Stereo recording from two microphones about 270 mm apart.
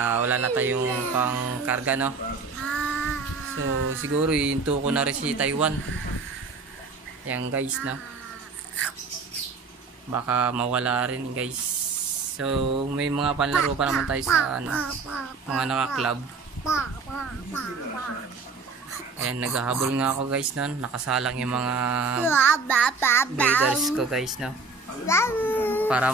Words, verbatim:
Uh, wala na tayong pang karga, no? So siguro hinto ko na rin si Taiwan. Yan guys, no? Baka mawala rin guys. So may mga panlaro pa naman tayo sa ano, mga naka-club. Ayan, naghahabol nga ako guys, no? Nakasalang yung mga breeders ko guys, no? Para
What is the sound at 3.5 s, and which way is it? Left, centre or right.
Speech, right.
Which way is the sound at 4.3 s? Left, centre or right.
Centre.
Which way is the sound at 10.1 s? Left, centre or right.
Centre.